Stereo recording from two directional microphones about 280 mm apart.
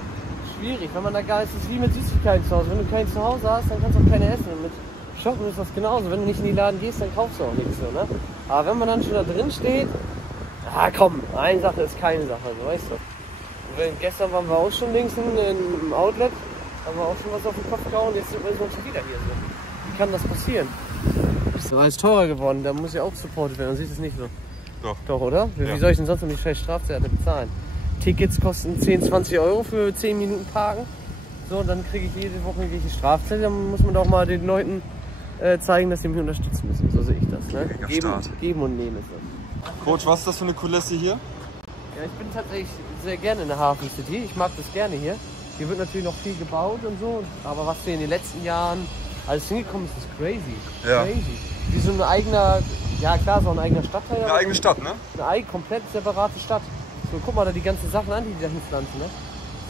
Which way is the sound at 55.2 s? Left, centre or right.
Centre.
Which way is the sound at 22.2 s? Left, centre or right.
Centre.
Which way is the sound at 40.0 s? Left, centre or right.
Centre.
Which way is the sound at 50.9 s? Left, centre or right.
Centre.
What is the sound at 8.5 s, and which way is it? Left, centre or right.
Speech, centre.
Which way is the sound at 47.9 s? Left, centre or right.
Centre.